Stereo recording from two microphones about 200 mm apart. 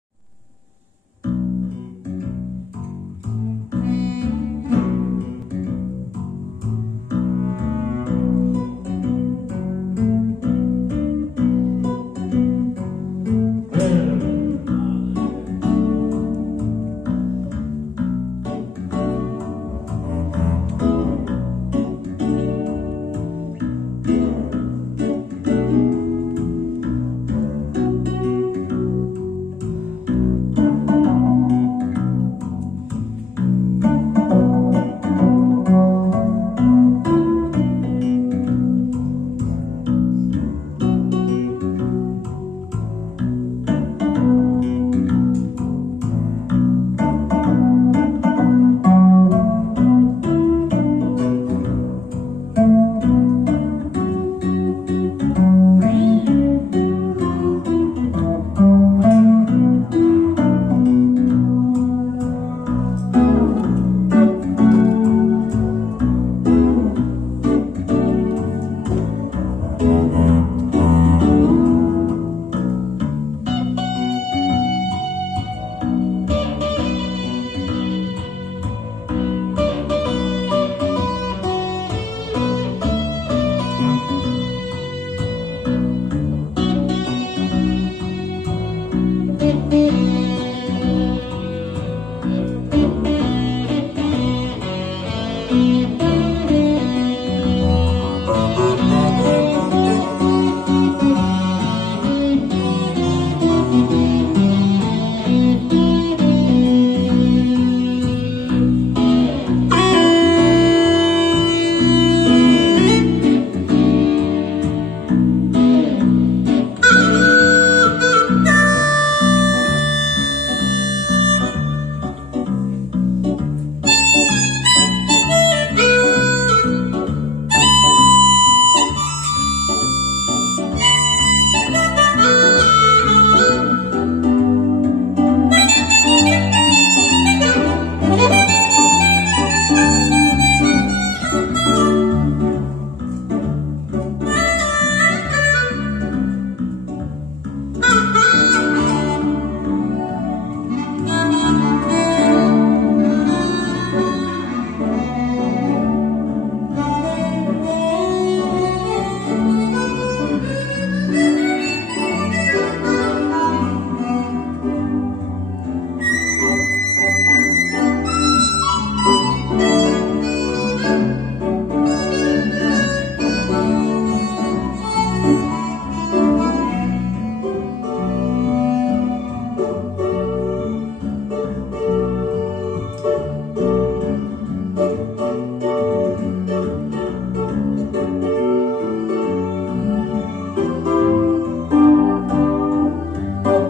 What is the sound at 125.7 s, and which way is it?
Music, 25° right (ahead or behind).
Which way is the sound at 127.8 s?
30° right (ahead or behind).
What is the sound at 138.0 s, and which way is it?
Music, 25° right (ahead or behind).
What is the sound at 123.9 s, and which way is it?
Music, 25° right (ahead or behind).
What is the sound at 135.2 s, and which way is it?
Music, 35° right (ahead or behind).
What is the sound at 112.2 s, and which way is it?
Music, 30° right (ahead or behind).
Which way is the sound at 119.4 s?
60° right (ahead or behind).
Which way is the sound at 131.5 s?
30° right (ahead or behind).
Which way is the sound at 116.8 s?
65° right (ahead or behind).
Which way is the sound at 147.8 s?
60° right (ahead or behind).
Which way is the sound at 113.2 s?
50° right (ahead or behind).